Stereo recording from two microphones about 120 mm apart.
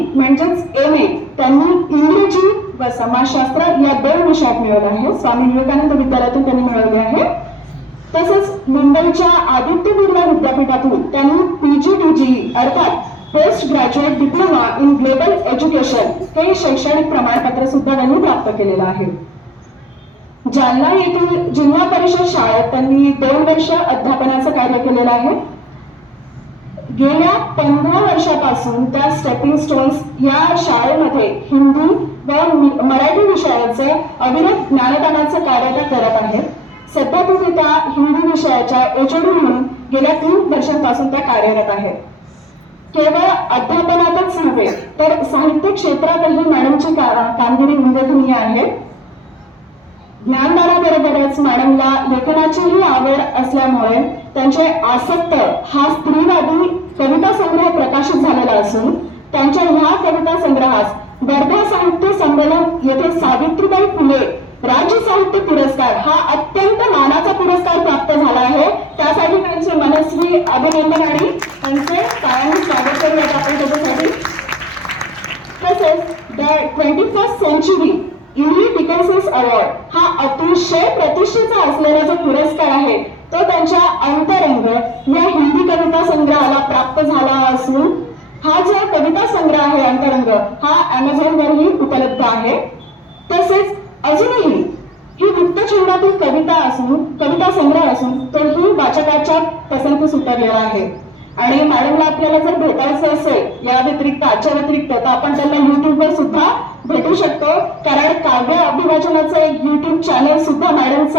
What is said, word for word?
म्हणजेच M A त्यांनी इंग्रजी व समाजशास्त्र या दोन विषयात मिळवलं आहे. स्वामी विवेकानंद विद्यालयातून त्यांनी मिळवले आहे. तसंच मुंबईच्या आदित्य बिर्ला विद्यापीठातून त्यांनी पीजीडीजी अर्थात post graduate diploma in global education हे शैक्षणिक प्रमाणपत्र सुद्धा त्यांनी प्राप्त केलेलं आहे. जालना येथील जिल्हा परिषद शाळेत त्यांनी दोन वर्ष अध्यापनाचं कार्य केलेलं आहे. गेल्या पंधरा वर्षापासून त्या स्टेपिंग स्टोन्स या शाळेमध्ये हिंदी व मराठी विषयाचे अविरत ज्ञानदानाचं कार्य त्या करत आहेत. सध्या तुम्ही त्या हिंदी विषयाच्या एचओडी म्हणून गेल्या तीन वर्षांपासून त्या कार्यरत आहेत. केवळ अध्यापनातच नव्हे तर साहित्य क्षेत्रातही मॅडमची कामगिरी उल्लेखनीय आहे. ज्ञानदानाबरोबरच मॅडमला लेखनाचीही आवड असल्यामुळे त्यांचे आसक्त हा स्त्रीवादी कविता संग्रह प्रकाशित झालेला असून त्यांच्या ह्या कविता संग्रहास वर्धा साहित्य संमेलन येथे सावित्रीबाई फुले राज्य साहित्य पुरस्कार हा अत्यंत मानाचा पुरस्कार प्राप्त झाला आहे. त्यासाठी त्यांचे मनस्वी अभिनंदन आणि त्यांचे कायम स्वागत करूयात आपण त्याच्यासाठी. तसेच द ट्वेंटी फर्स्ट सेंचुरी इमली डिकेन्सन अवॉर्ड हा अतिशय प्रतिष्ठेचा असलेला जो पुरस्कार आहे तो त्यांच्या अंतरंग या हिंदी कविता संग्रहाला प्राप्त झाला असून हा जो कविता संग्रह आहे अंतरंग हा अमेझॉनवरही उपलब्ध आहे. तसेच अजूनही ही वृत्तचिन्हातील कविता असून कविता संग्रह असून तोही वाचकाच्या पसंतीस उतरलेला आहे. आणि मॅडमला आपल्याला जर भेटायचं असेल या व्यतिरिक्त आजच्या व्यतिरिक्त तर आपण त्यांना युट्यूबवर सुद्धा भेटू शकतो, कारण काव्य अभिवाचनाचं एक युट्यूब चॅनल सुद्धा मॅडमचं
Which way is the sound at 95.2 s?
60° left (ahead or behind).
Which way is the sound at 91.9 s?
60° left (ahead or behind).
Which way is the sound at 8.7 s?
60° left (ahead or behind).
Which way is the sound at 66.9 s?
60° left (ahead or behind).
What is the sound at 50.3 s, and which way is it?
A woman's voice, 60° left (ahead or behind).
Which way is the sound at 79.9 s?
60° left (ahead or behind).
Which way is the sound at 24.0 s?
60° left (ahead or behind).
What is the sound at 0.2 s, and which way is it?
A woman's voice, 60° left (ahead or behind).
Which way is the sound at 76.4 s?
55° left (ahead or behind).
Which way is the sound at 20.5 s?
60° left (ahead or behind).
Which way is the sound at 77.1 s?
60° left (ahead or behind).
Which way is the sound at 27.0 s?
60° left (ahead or behind).